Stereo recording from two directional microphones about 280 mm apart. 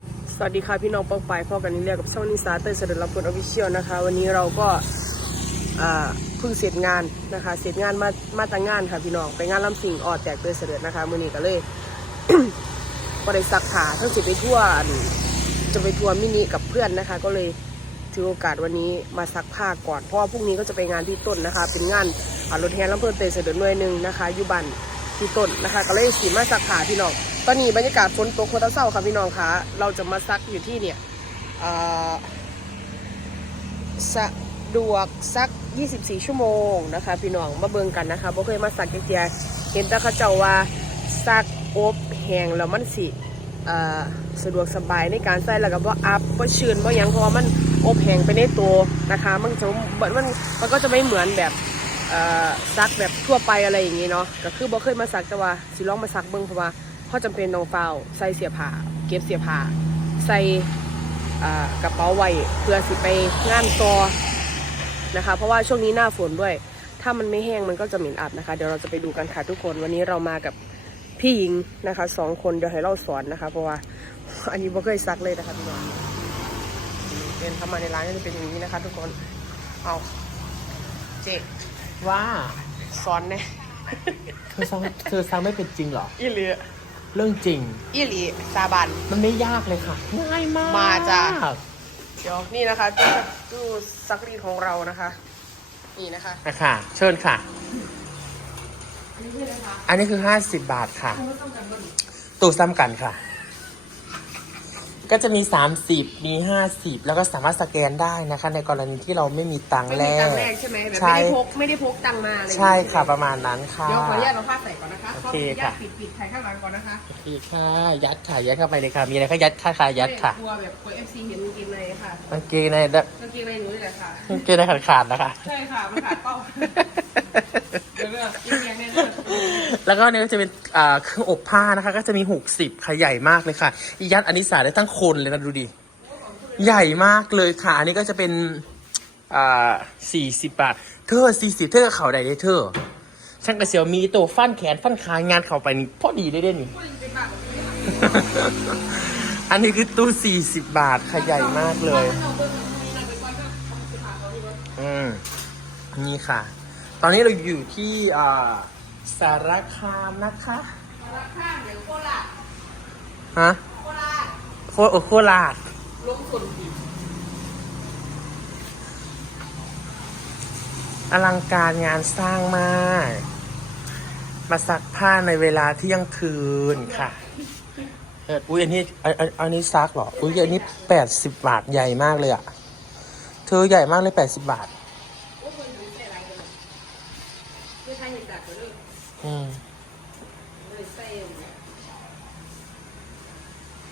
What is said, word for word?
สวัสดีค่ะพี่น้องป้องไปพ่อกันนี่เรียกกับช่องนิสาเตอร์เสด็จรับผลออฟฟิเชียลนะคะวันนี้เราก็เพิ่งเสร็จงานนะคะเสร็จงานมามาตั้งงานค่ะพี่น้องไปงานลำสิงออดแตกเตยเสด็จนะคะมื้อนี้ก็เลย ก็ได้ซักผ้าทั้งสิไปทั่วจะไปทัวร์มินิกับเพื่อนนะคะก็เลยถือโอกาสวันนี้มาซักผ้าก่อนเพราะว่าพรุ่งนี้ก็จะไปงานที่ต้นนะคะเป็นงานรถแห่ลำเพลินเตยเสด็จหน่วยหนึ่งนะคะอยู่บ้านที่ต้นนะคะก็เลยสีมาซักผ้าพี่น้องตอนนี้บรรยากาศฝนตกโคตรเศร้าค่ะพี่น้องคะเราจะมาซักอยู่ที่เนี่ยสะดวกซักยี่สิบสี่ชั่วโมงนะคะพี่น้องมาเบิ่งกันนะคะเพราะเคยมาซักเจียเห็นแต่เขาเจ้าว่าซักอบแห้งแล้วมันสิสะดวกสบายในการใส่แล้วก็ว่าอัพว่าชื้นว่ายังเพราะมันอบแห้งไปในตัวนะคะมันจะมันมันก็จะไม่เหมือนแบบซักแบบทั่วไปอะไรอย่างงี้เนาะก็คือบ่เคยมาซักแต่ว่าสิลองมาซักเบิ่งเพราะว่าเขาจำเป็นต้องเฝ้าใส่เสียผ้าเก็บเสียผ้าใส่กระเป๋าไว้เพื่อสิไปงานต่อนะคะเพราะว่าช่วงนี้หน้าฝนด้วยถ้ามันไม่แห้งมันก็จะเหม็นอับนะคะเดี๋ยวเราจะไปดูกันค่ะทุกคนวันนี้เรามากับพี่หญิงนะคะสองคนเดี๋ยวให้เราสอนนะคะเพราะว่าอันนี้บ่เคยซักเลยนะคะพี่น้องเป็นเข้ามาในร้านก็จะเป็นอย่างนี้นะคะทุกคนเอาเจ๊ว่าสอนเนี่ยเธอซักเธอซักไม่เป็นจริงเหรออีหลีเรื่องจริงอีหลีซาบันมันไม่ยากเลยค่ะง่ายมากมาจ้ะเดี๋ยวนี่นะคะตู้ซักรีดของเรานะคะนี่นะคะค่ะเชิญค่ะอันนี้คือห้าสิบบาทค่ะตู้ซ้ำกันค่ะก็จะมีสามสิบมีห้าสิบแล้วก็สามารถสแกนได้นะคะในกรณีที่เราไม่มีตังค์แรกไม่มีตังค์แรกใช่ไหมแบบไม่ได้พกไม่ได้พกตังค์มาเลยใช่ค่ะประมาณนั้นค่ะเดี๋ยวขออนุญาตเราผ้าใส่ก่อนนะคะโอเคค่ะปิดปิดไข่ข้างหลังก่อนนะคะโอเคค่ะยัดค่ะยัดเข้าไปเลยค่ะมีอะไรก็ยัดค่ะค่ะยัดค่ะกลัวแบบกลัวเอฟซีเห็นกางเกงในค่ะกางเกงในแบบกางเกงในหนูนี่แหละค่ะกางเกงในขาดขาดนะคะใช่ค่ะมันขาดเป้าแล้วก็เนี่ยก็จะเป็นเครื่องอบผ้านะคะก็จะมีหกสิบค่ะใหญ่มากเลยค่ะอียัดอันนี้สาได้ตั้งคนเลยนะดูดิใหญ่มากเลยค่ะอันนี้ก็จะเป็นสี่สิบบาทเธอสี่สิบเธอเขาใดได้เธอช่างกระเสียวมีตัวฟันแขนฟันขางานเข้าไปนี่พอดีได้เด่นนี่ อันนี้คือตู้สี่สิบบาทค่ะใหญ่มากเลยอืมนี่ค่ะตอนนี้เราอยู่ที่สารคามนะคะสารคามหรือโคราชฮะโคราชโคโคราชลงทุนอลังการงานสร้างมากมาซักผ้าในเวลาเที่ยงคืนค่ะอุ้ยอันนี้อันนี้ซักเหรออุ้ยอันนี้แปดสิบบาทใหญ่มากเลยอ่ะเธอใหญ่มากเลยแปดสิบบาทอืม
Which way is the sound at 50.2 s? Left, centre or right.
Centre.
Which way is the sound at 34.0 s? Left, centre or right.
Centre.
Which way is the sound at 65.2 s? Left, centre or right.
Centre.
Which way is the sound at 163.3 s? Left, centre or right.
Centre.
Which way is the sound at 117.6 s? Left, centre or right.
Right.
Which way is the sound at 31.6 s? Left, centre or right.
Centre.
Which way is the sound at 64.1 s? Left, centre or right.
Left.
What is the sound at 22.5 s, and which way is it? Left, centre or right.
Speech, centre.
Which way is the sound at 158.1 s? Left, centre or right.
Centre.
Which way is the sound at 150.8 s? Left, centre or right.
Centre.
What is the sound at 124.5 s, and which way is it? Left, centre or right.
A woman's voice, centre.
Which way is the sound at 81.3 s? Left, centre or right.
Centre.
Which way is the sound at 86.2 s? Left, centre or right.
Centre.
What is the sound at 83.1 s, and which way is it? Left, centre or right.
Speech, centre.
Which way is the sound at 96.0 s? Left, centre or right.
Centre.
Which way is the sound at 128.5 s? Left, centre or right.
Centre.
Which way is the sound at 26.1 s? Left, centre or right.
Centre.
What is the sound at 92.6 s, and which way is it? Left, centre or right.
A woman's voice, centre.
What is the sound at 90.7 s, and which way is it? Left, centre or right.
Speech, centre.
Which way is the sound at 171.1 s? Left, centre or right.
Centre.